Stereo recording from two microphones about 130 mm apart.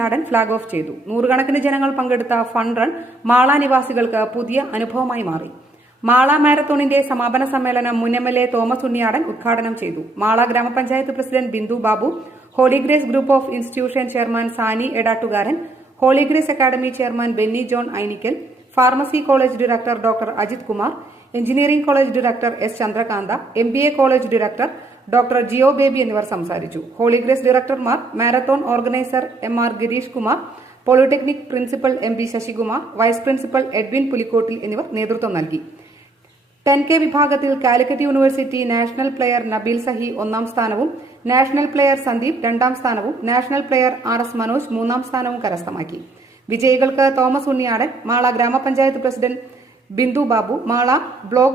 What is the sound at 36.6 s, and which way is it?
A woman's voice, 20° right (ahead or behind).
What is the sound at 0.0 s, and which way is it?
Speech, 15° right (ahead or behind).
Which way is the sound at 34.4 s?
25° right (ahead or behind).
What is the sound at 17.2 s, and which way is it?
A woman's voice, 20° right (ahead or behind).